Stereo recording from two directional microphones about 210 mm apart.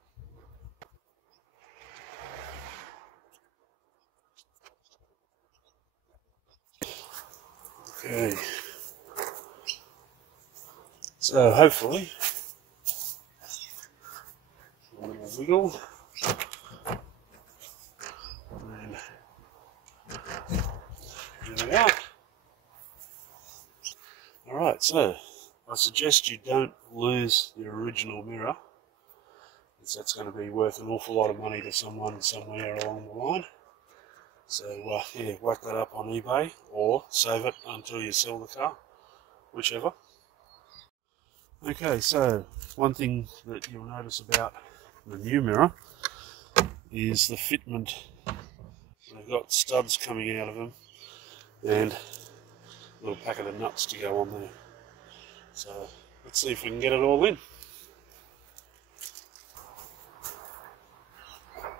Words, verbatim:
Okay. So hopefully, a little wiggle. And there we are. Alright, so I suggest you don't lose the original mirror, because that's going to be worth an awful lot of money to someone somewhere along the line. So uh, yeah, whack that up on eBay or save it until you sell the car, whichever. Okay, so one thing that you'll notice about the new mirror is the fitment. They've got studs coming out of them and a little packet of nuts to go on there. So let's see if we can get it all in.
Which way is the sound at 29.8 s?
20° left (ahead or behind).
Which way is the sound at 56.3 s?
5° right (ahead or behind).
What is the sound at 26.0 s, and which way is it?
Speech, 5° left (ahead or behind).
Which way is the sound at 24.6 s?
15° left (ahead or behind).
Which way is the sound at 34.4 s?
15° left (ahead or behind).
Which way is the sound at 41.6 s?
5° left (ahead or behind).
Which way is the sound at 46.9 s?
Centre (ahead or behind).